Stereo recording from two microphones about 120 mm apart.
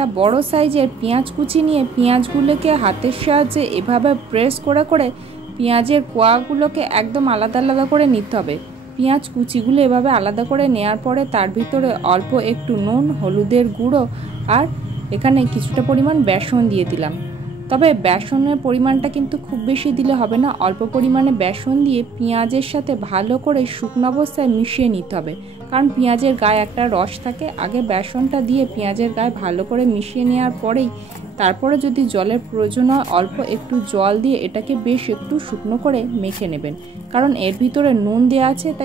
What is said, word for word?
বড় সাইজের পেঁয়াজ কুচি নিয়ে পেঁয়াজগুলোকে হাতের সাহায্যে এভাবে প্রেস করে করে পেঁয়াজের কোয়াগুলোকে একদম আলাদা আলাদা করে নিতে হবে। পেঁয়াজ কুচিগুলো এভাবে আলাদা করে নেওয়ার পরে তার ভিতরে অল্প একটু নুন, হলুদের গুঁড়ো আর এখানে কিছুটা পরিমাণ বেসন দিয়ে দিলাম। তবে বেসনের পরিমাণটা কিন্তু খুব বেশি দিলে হবে না, অল্প পরিমাণে বেসন দিয়ে পেঁয়াজের সাথে ভালো করে শুকনো অবস্থায় মিশিয়ে নিতে হবে, কারণ পেঁয়াজের গায়ে একটা রস থাকে। আগে বেসনটা দিয়ে পেঁয়াজের গায়ে ভালো করে মিশিয়ে নেওয়ার পরেই তারপরে যদি জলের প্রয়োজন হয় অল্প একটু জল দিয়ে এটাকে বেশ একটু শুকনো করে মেখে নেবেন, কারণ এর ভিতরে নুন দেওয়া আছে।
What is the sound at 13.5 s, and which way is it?
A woman's voice, 50° right (ahead or behind).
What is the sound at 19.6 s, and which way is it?
A woman's voice, 50° right (ahead or behind).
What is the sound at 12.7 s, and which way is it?
Speech, 35° right (ahead or behind).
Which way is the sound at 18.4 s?
45° right (ahead or behind).